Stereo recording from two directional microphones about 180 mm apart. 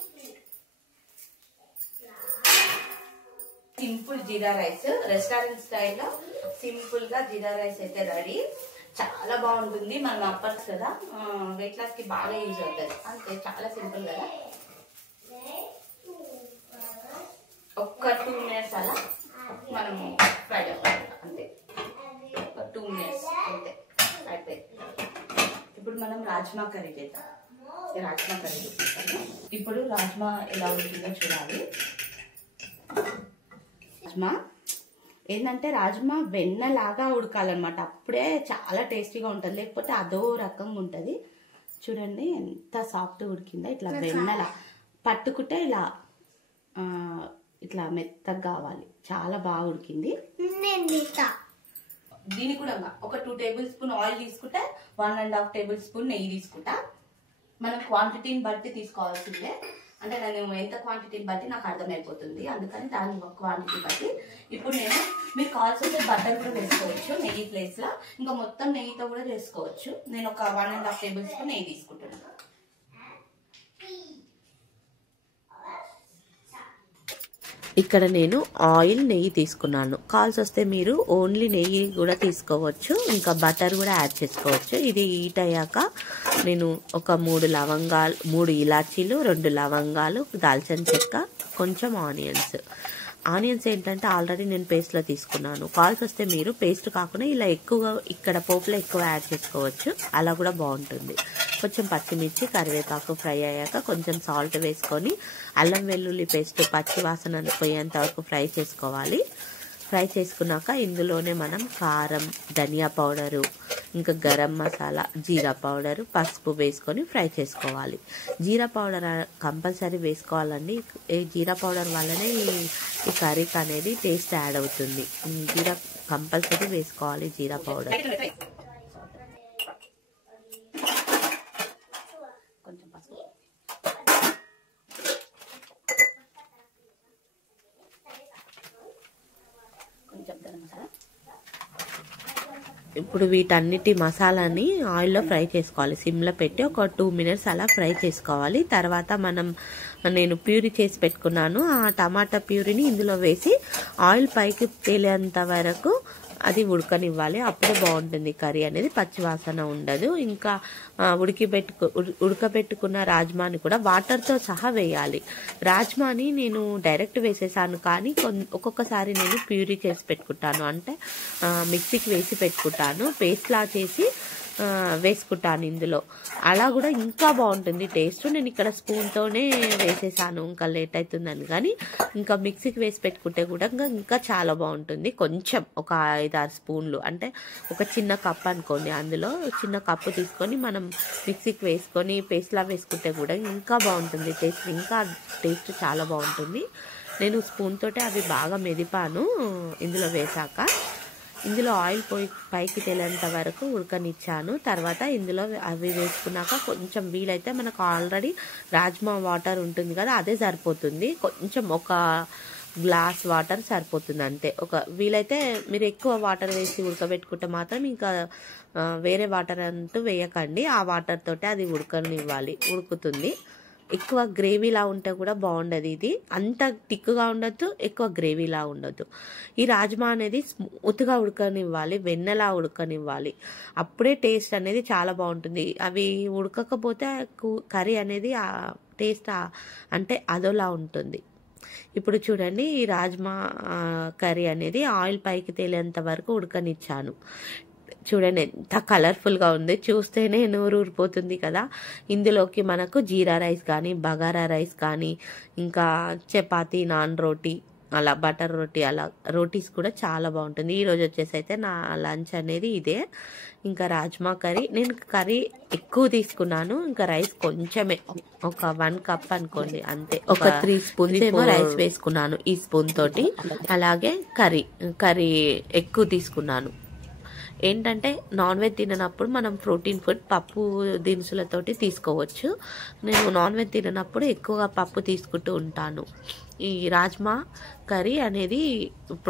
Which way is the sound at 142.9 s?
10° left (ahead or behind).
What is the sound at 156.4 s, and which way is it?
Speech, 10° left (ahead or behind).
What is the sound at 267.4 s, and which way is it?
A woman's voice, 10° left (ahead or behind).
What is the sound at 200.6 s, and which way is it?
Speech, 10° left (ahead or behind).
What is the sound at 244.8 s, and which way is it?
A woman's voice, 10° left (ahead or behind).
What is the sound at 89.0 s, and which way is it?
A woman's voice, 10° left (ahead or behind).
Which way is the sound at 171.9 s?
10° left (ahead or behind).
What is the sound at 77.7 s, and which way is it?
Speech, 20° left (ahead or behind).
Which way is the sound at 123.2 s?
20° left (ahead or behind).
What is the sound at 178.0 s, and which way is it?
Speech, 10° left (ahead or behind).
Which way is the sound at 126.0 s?
15° left (ahead or behind).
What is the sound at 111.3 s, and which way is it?
Speech, 15° left (ahead or behind).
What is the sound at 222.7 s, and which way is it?
Speech, 10° left (ahead or behind).